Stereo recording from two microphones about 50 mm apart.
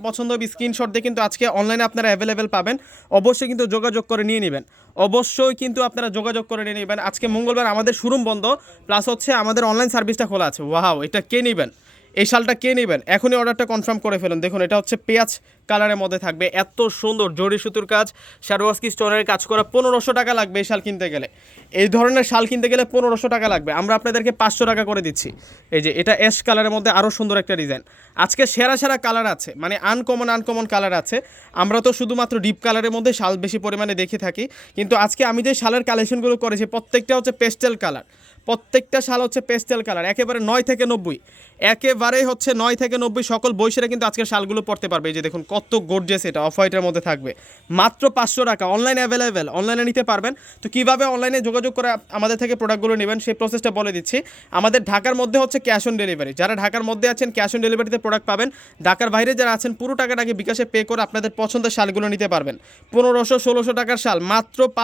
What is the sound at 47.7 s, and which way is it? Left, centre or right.
A man's voice, left.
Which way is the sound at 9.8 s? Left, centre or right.
Left.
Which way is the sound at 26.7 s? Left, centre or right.
Left.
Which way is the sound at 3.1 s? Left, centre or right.
Left.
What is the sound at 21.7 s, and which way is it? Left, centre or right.
Speech, left.